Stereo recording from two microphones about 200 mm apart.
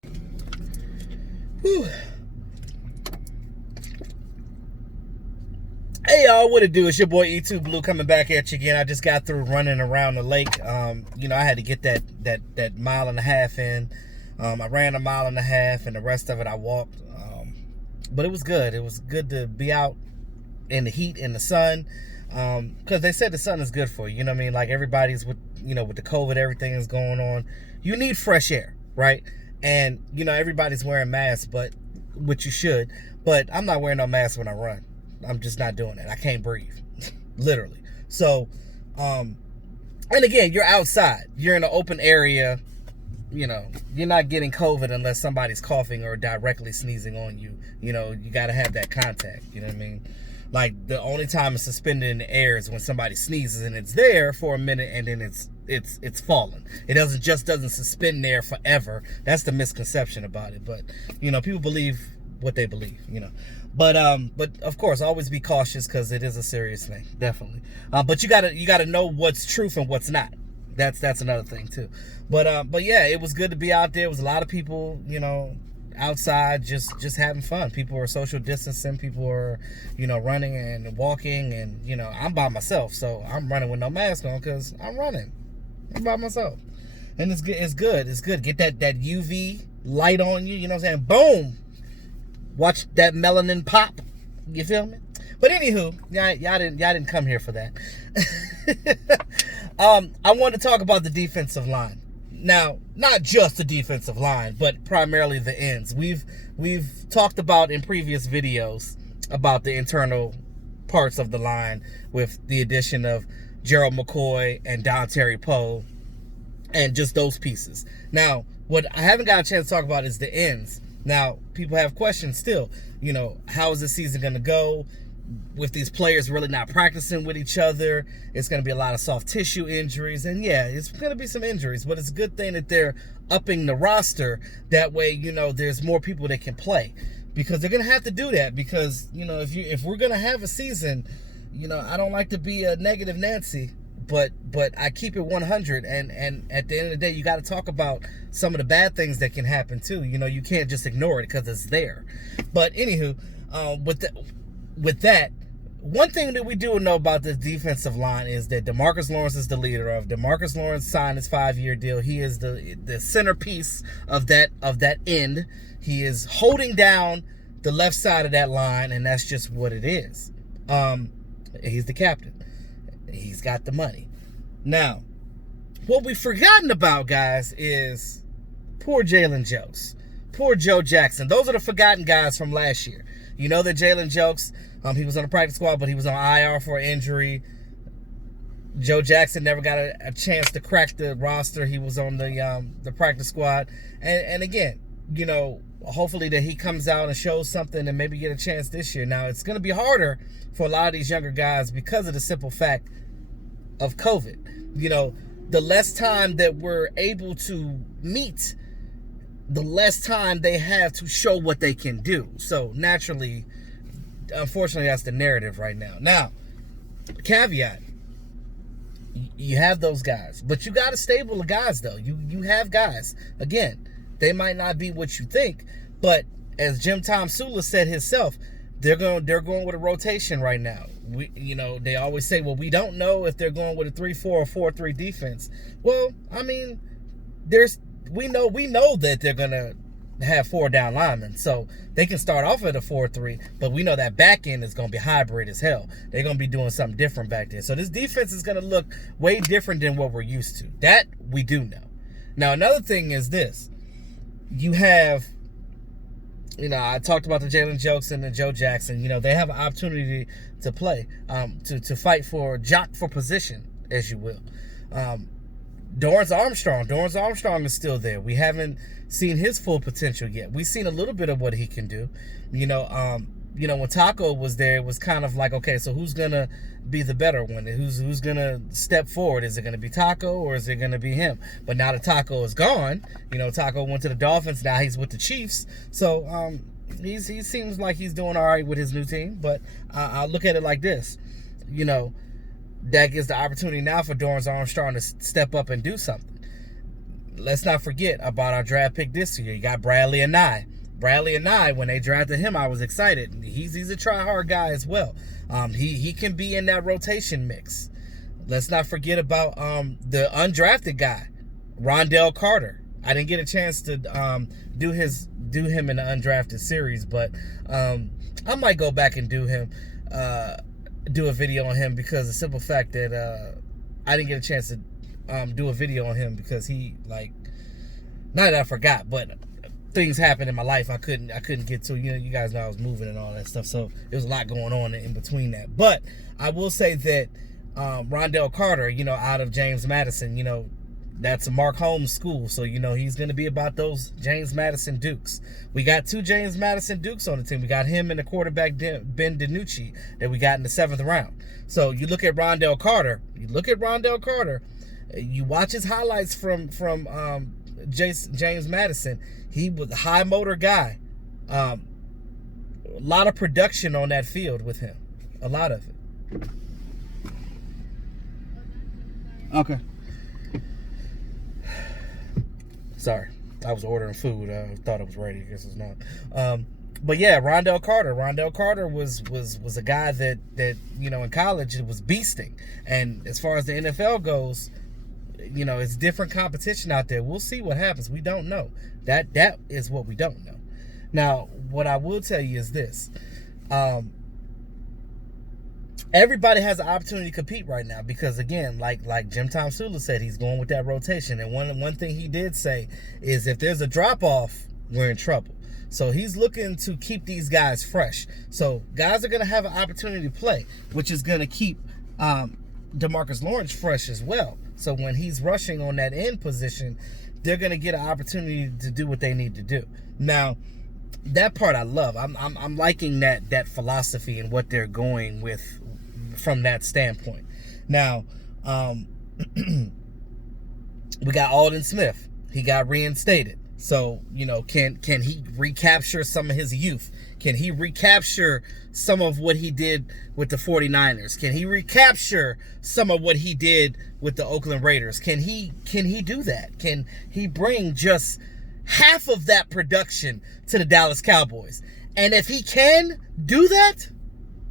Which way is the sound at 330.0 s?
15° right (ahead or behind).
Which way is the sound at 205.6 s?
15° right (ahead or behind).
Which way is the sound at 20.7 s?
10° right (ahead or behind).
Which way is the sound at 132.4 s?
15° right (ahead or behind).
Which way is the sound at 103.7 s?
20° right (ahead or behind).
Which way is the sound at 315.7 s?
20° right (ahead or behind).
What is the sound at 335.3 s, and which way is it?
Speech, 20° right (ahead or behind).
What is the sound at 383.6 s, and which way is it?
Speech, 15° right (ahead or behind).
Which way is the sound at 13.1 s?
15° right (ahead or behind).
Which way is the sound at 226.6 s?
15° right (ahead or behind).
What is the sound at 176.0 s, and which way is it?
Speech, 15° right (ahead or behind).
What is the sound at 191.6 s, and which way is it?
Speech, 15° right (ahead or behind).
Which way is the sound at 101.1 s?
15° right (ahead or behind).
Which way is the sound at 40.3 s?
15° right (ahead or behind).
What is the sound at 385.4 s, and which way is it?
Speech, 15° right (ahead or behind).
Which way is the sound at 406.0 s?
15° right (ahead or behind).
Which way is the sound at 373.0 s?
15° right (ahead or behind).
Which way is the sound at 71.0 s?
10° right (ahead or behind).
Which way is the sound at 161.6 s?
15° right (ahead or behind).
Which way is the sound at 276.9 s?
15° right (ahead or behind).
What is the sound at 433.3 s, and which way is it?
A man's voice, 10° right (ahead or behind).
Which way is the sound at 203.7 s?
15° right (ahead or behind).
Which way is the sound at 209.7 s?
20° right (ahead or behind).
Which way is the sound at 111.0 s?
15° right (ahead or behind).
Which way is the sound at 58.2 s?
15° right (ahead or behind).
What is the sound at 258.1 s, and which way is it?
Speech, 15° right (ahead or behind).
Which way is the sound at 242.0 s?
15° right (ahead or behind).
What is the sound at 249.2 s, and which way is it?
Speech, 15° right (ahead or behind).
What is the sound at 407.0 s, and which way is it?
A man's voice, 15° right (ahead or behind).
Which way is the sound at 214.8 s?
15° right (ahead or behind).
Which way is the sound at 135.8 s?
15° right (ahead or behind).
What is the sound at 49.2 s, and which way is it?
Speech, 20° right (ahead or behind).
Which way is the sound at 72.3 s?
20° right (ahead or behind).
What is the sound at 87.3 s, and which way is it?
Speech, 20° right (ahead or behind).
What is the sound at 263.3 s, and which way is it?
A man's voice, 15° right (ahead or behind).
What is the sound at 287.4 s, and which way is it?
Speech, 10° right (ahead or behind).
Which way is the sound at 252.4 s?
20° right (ahead or behind).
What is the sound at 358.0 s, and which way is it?
Speech, 15° right (ahead or behind).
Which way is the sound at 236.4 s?
15° right (ahead or behind).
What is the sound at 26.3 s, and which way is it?
Speech, 15° right (ahead or behind).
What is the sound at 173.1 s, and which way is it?
Speech, 20° right (ahead or behind).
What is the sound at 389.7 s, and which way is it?
Speech, 15° right (ahead or behind).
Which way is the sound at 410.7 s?
25° right (ahead or behind).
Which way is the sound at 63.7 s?
25° right (ahead or behind).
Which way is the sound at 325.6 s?
20° right (ahead or behind).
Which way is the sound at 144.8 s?
15° right (ahead or behind).